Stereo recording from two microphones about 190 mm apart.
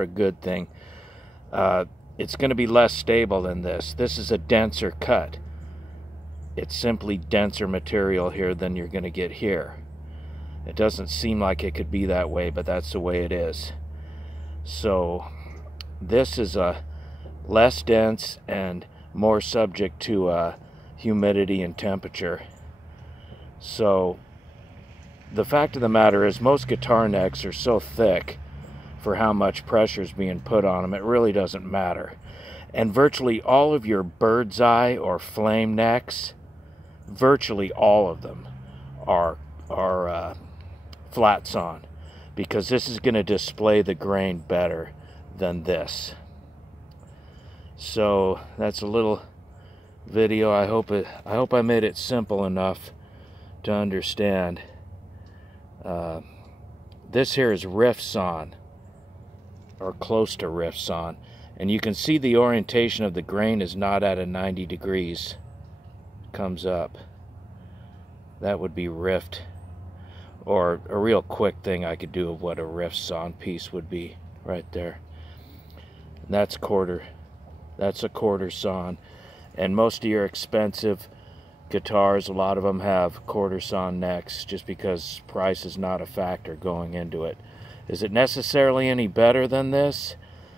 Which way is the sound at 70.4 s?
5° right (ahead or behind).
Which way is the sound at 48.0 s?
5° right (ahead or behind).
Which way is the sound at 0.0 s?
5° right (ahead or behind).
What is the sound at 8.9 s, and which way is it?
Speech, 5° right (ahead or behind).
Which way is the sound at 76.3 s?
5° right (ahead or behind).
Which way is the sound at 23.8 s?
5° right (ahead or behind).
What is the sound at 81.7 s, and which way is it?
Speech, 5° right (ahead or behind).